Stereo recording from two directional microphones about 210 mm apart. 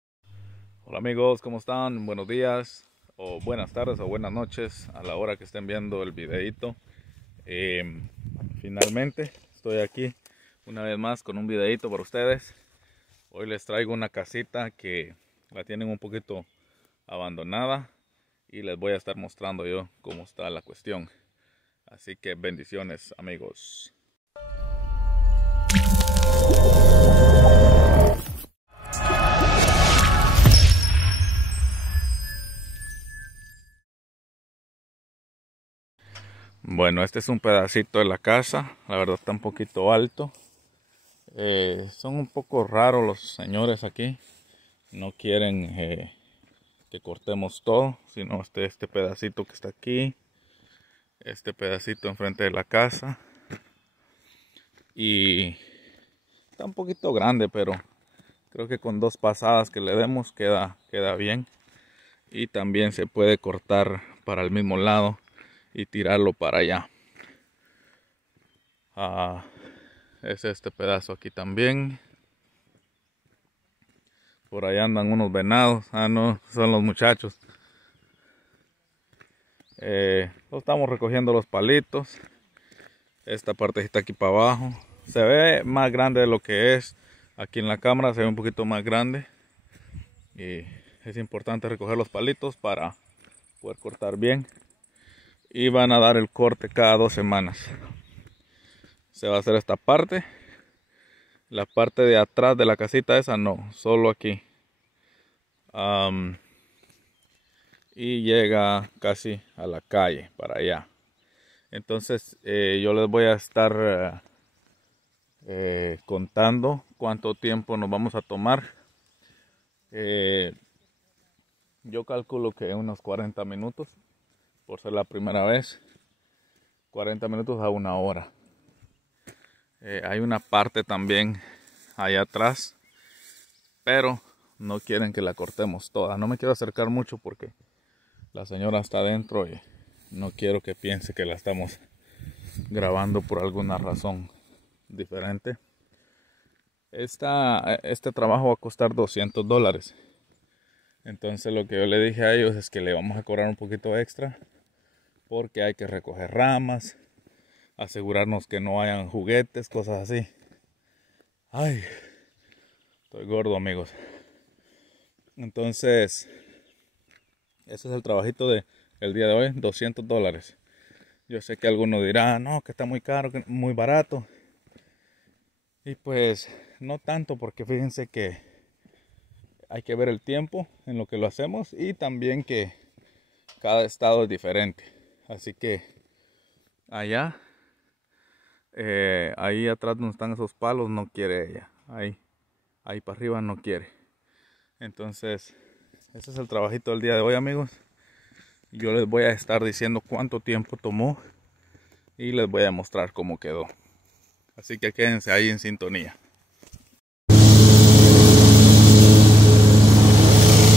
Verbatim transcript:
Hola amigos, ¿cómo están? Buenos días, o buenas tardes, o buenas noches a la hora que estén viendo el videito. Eh, finalmente estoy aquí una vez más con un videito para ustedes. Hoy les traigo una casita que la tienen un poquito abandonada y les voy a estar mostrando yo cómo está la cuestión. Así que bendiciones amigos. Bueno, este es un pedacito de la casa, la verdad está un poquito alto. Eh, son un poco raros los señores aquí, no quieren eh, que cortemos todo, sino este, este pedacito que está aquí, este pedacito enfrente de la casa. Y está un poquito grande, pero creo que con dos pasadas que le demos queda, queda bien. Y también se puede cortar para el mismo lado y tirarlo para allá. Ah, es este pedazo aquí también. Por allá andan unos venados. Ah, no, son los muchachos. Eh, estamos recogiendo los palitos. Esta parte está aquí para abajo. Se ve más grande de lo que es. Aquí en la cámara se ve un poquito más grande. Y es importante recoger los palitos para poder cortar bien. Y van a dar el corte cada dos semanas. Se va a hacer esta parte. La parte de atrás de la casita esa no, solo aquí. Um, y llega casi a la calle, para allá. Entonces eh, yo les voy a estar eh, eh, contando cuánto tiempo nos vamos a tomar. Eh, yo calculo que unos cuarenta minutos. Por ser la primera vez, cuarenta minutos a una hora. Eh, hay una parte también allá atrás, pero no quieren que la cortemos toda. No me quiero acercar mucho porque la señora está adentro y no quiero que piense que la estamos grabando por alguna razón diferente. Esta, este trabajo va a costar doscientos dólares. Entonces lo que yo le dije a ellos es que le vamos a cobrar un poquito extra. Porque hay que recoger ramas, asegurarnos que no hayan juguetes, cosas así. Ay, estoy gordo amigos. Entonces, ese es el trabajito del día de hoy, doscientos dólares. Yo sé que algunos dirán, no, que está muy caro, que muy barato. Y pues, no tanto, porque fíjense que hay que ver el tiempo en lo que lo hacemos y también que cada estado es diferente. Así que allá, eh, ahí atrás donde están esos palos no quiere ella. Ahí, ahí para arriba no quiere. Entonces, ese es el trabajito del día de hoy amigos. Yo les voy a estar diciendo cuánto tiempo tomó y les voy a mostrar cómo quedó. Así que quédense ahí en sintonía.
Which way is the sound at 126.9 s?
15° left (ahead or behind).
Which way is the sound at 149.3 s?
25° left (ahead or behind).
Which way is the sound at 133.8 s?
5° right (ahead or behind).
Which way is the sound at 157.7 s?
30° left (ahead or behind).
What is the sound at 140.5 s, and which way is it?
Speech, 30° left (ahead or behind).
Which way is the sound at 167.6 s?
20° left (ahead or behind).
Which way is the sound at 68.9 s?
5° left (ahead or behind).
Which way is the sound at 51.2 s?
10° left (ahead or behind).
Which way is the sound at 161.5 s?
30° left (ahead or behind).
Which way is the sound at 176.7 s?
35° left (ahead or behind).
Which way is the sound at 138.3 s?
20° left (ahead or behind).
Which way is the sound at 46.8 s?
25° left (ahead or behind).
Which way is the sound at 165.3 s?
35° left (ahead or behind).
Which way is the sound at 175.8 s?
30° left (ahead or behind).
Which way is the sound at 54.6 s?
15° left (ahead or behind).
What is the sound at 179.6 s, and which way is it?
Speech, 30° left (ahead or behind).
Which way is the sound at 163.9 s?
30° left (ahead or behind).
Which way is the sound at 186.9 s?
Centre (ahead or behind).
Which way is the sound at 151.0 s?
40° left (ahead or behind).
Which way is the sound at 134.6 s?
10° left (ahead or behind).